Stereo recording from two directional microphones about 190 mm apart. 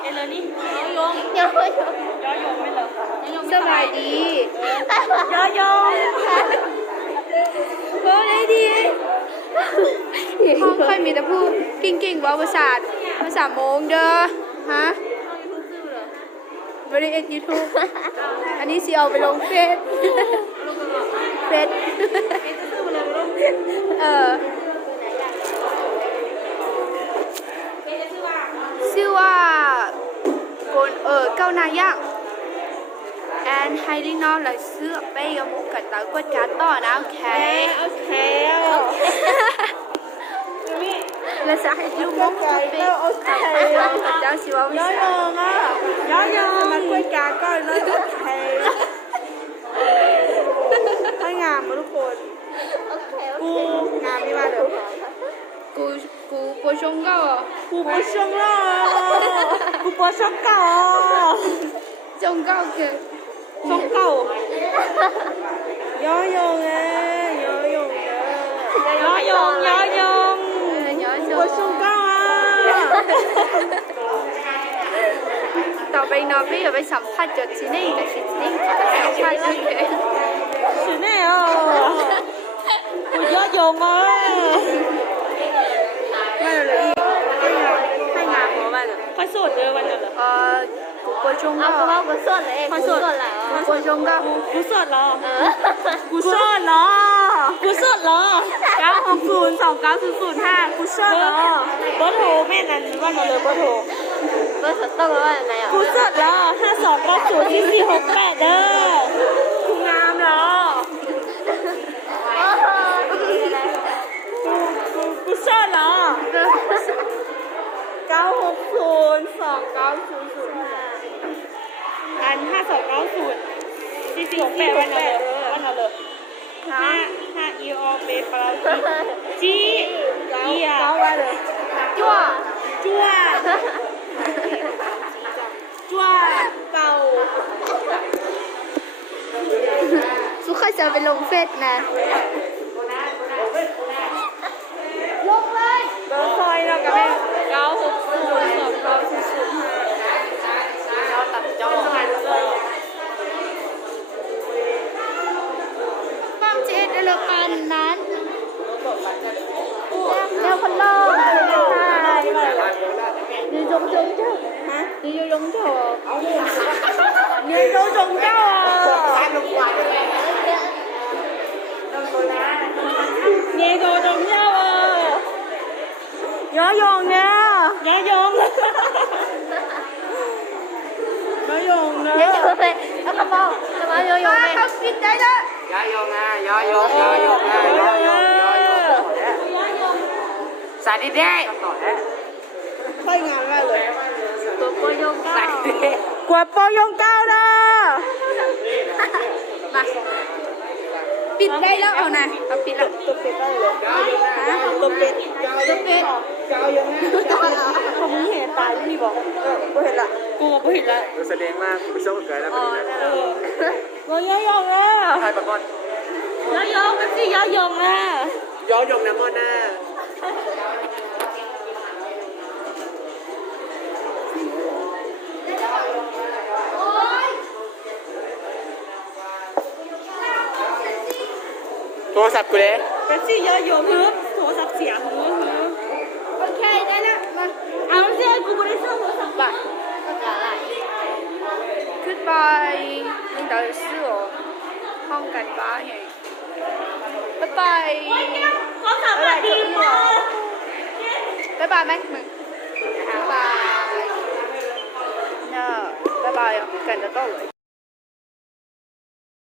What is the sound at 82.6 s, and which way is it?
Music, 30° right (ahead or behind).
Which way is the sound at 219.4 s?
50° right (ahead or behind).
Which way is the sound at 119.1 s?
25° left (ahead or behind).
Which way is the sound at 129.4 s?
40° left (ahead or behind).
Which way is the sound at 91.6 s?
15° right (ahead or behind).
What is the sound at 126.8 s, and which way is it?
Speech, 40° left (ahead or behind).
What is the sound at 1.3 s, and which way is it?
A woman's voice, centre (ahead or behind).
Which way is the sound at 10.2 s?
50° left (ahead or behind).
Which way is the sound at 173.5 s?
35° left (ahead or behind).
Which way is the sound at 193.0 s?
25° left (ahead or behind).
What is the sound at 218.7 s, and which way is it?
A man's voice, 25° right (ahead or behind).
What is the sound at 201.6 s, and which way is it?
A woman's voice, 30° left (ahead or behind).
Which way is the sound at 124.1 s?
45° left (ahead or behind).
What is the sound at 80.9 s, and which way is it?
Speech, 20° left (ahead or behind).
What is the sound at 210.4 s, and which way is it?
Speech, 65° left (ahead or behind).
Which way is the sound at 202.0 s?
15° left (ahead or behind).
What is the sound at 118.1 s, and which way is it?
A woman's voice, 15° left (ahead or behind).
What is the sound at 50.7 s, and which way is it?
Chatter, 30° right (ahead or behind).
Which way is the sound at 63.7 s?
10° left (ahead or behind).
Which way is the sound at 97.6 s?
25° left (ahead or behind).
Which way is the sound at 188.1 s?
45° left (ahead or behind).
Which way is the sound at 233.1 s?
40° left (ahead or behind).